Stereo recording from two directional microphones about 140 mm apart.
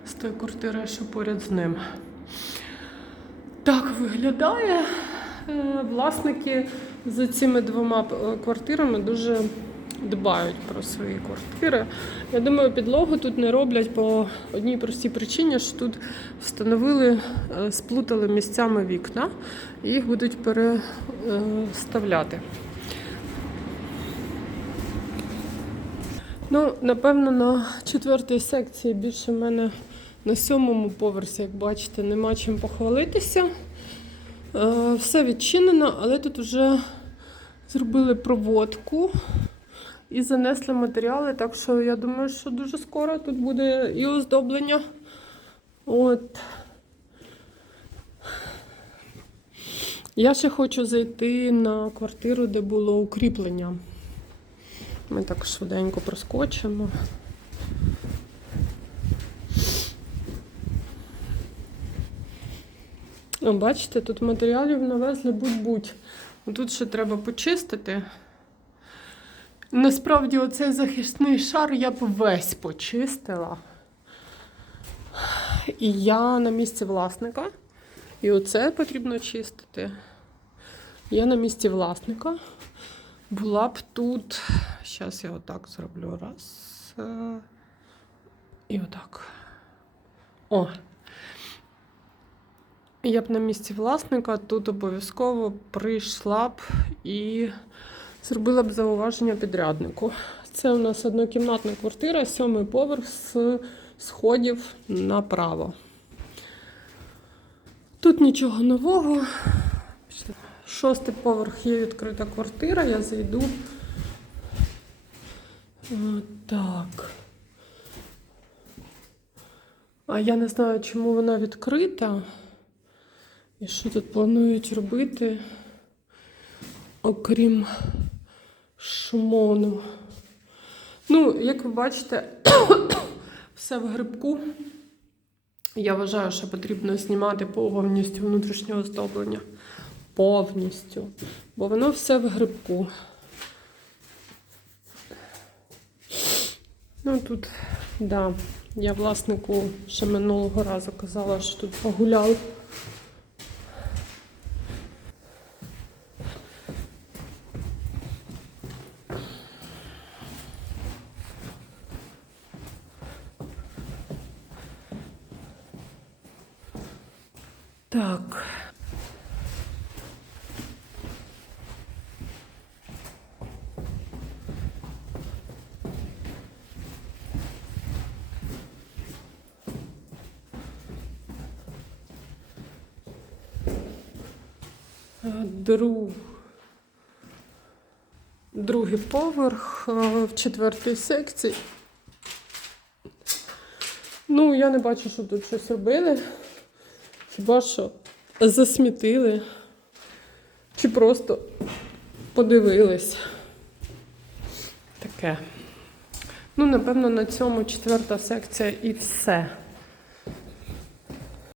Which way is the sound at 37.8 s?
45° left (ahead or behind).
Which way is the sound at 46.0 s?
30° left (ahead or behind).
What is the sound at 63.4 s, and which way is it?
Speech, 45° left (ahead or behind).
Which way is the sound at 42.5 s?
10° left (ahead or behind).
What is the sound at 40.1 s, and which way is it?
A woman's voice, 15° left (ahead or behind).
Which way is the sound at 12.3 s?
35° left (ahead or behind).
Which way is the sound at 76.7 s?
25° left (ahead or behind).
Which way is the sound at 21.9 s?
Centre (ahead or behind).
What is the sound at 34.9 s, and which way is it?
A woman's voice, 60° left (ahead or behind).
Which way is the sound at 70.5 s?
15° right (ahead or behind).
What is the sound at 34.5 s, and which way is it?
Speech, 50° left (ahead or behind).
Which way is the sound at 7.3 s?
35° left (ahead or behind).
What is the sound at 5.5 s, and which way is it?
A man's voice, 5° left (ahead or behind).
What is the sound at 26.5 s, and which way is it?
Speech, centre (ahead or behind).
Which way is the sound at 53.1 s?
75° left (ahead or behind).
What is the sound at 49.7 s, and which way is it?
Speech, 55° left (ahead or behind).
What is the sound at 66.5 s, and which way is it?
Speech, centre (ahead or behind).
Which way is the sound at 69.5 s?
5° left (ahead or behind).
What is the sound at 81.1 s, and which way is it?
Speech, 40° left (ahead or behind).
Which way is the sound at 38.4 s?
60° left (ahead or behind).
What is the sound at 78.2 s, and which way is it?
A woman's voice, 25° left (ahead or behind).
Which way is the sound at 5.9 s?
20° left (ahead or behind).